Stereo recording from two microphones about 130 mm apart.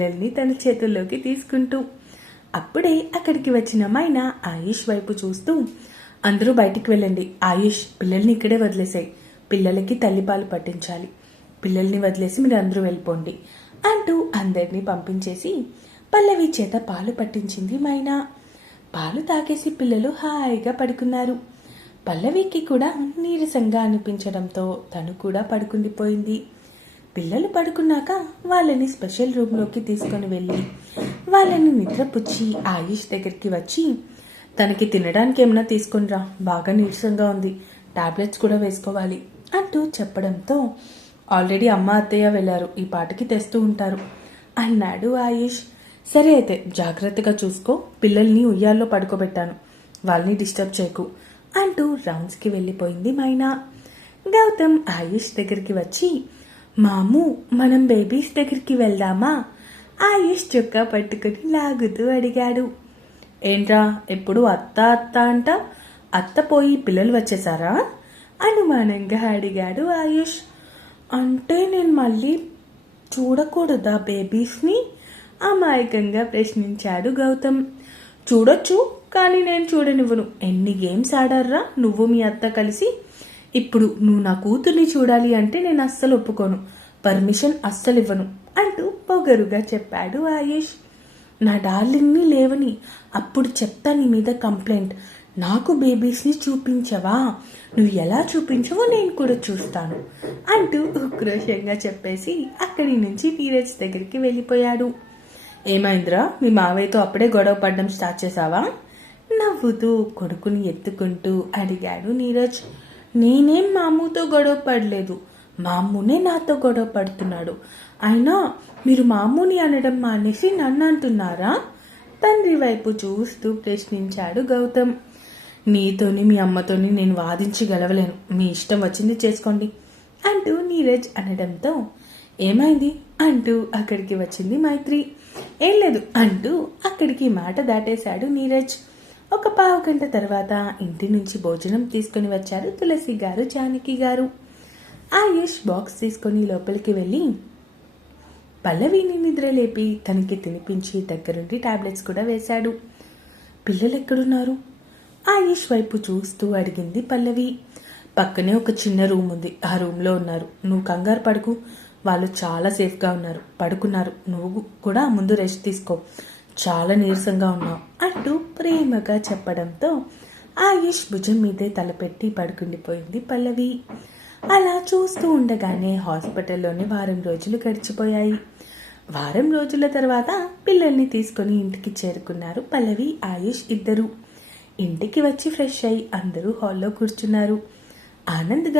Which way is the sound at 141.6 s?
25° left (ahead or behind).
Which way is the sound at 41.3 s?
30° left (ahead or behind).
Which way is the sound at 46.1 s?
40° left (ahead or behind).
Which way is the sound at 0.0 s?
20° left (ahead or behind).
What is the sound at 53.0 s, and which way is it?
A woman's voice, 20° left (ahead or behind).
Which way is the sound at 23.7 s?
30° left (ahead or behind).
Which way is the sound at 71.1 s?
20° left (ahead or behind).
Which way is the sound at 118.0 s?
20° left (ahead or behind).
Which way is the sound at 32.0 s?
20° left (ahead or behind).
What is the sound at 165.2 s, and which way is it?
A woman's voice, 25° left (ahead or behind).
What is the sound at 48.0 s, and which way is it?
A woman's voice, 25° left (ahead or behind).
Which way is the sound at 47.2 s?
35° left (ahead or behind).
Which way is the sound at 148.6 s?
25° left (ahead or behind).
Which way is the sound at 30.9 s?
20° left (ahead or behind).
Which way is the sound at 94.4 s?
20° left (ahead or behind).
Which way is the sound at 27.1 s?
20° left (ahead or behind).